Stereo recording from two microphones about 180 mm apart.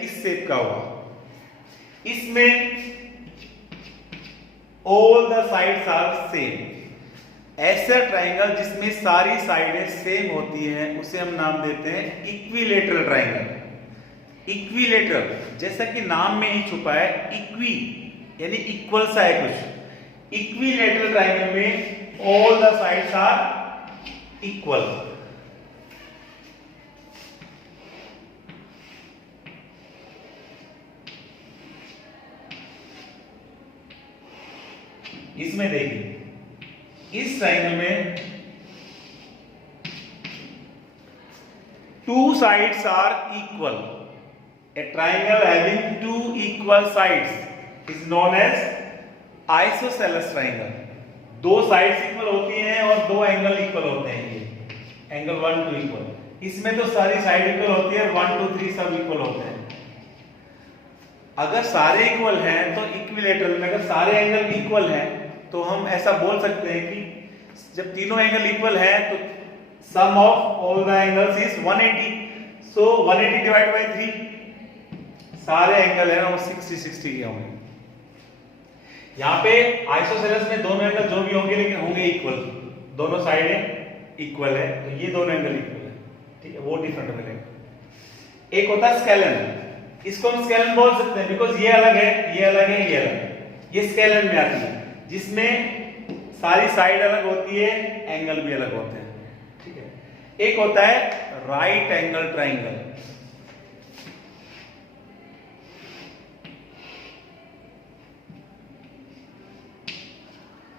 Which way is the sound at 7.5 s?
15° left (ahead or behind).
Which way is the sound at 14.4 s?
15° left (ahead or behind).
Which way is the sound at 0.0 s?
20° left (ahead or behind).